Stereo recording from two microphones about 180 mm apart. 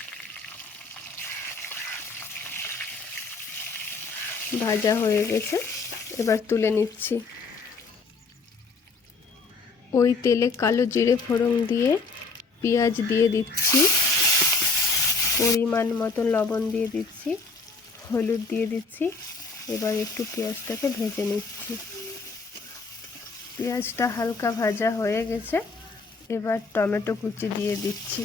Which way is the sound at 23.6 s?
15° left (ahead or behind).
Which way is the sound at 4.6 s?
15° left (ahead or behind).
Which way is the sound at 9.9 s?
15° left (ahead or behind).